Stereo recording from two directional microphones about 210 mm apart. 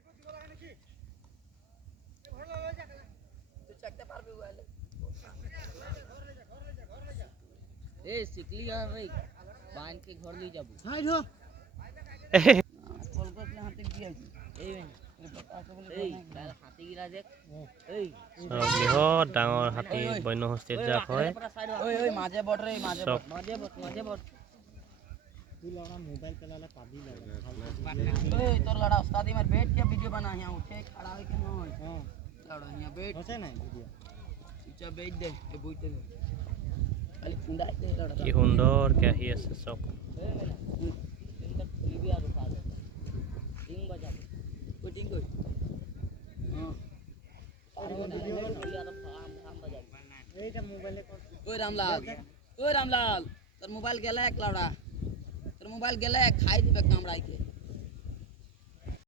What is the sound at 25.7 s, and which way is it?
Speech, 20° left (ahead or behind).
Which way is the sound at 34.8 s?
20° left (ahead or behind).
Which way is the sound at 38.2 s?
5° right (ahead or behind).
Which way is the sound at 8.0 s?
15° right (ahead or behind).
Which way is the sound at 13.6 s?
25° right (ahead or behind).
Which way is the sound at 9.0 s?
45° right (ahead or behind).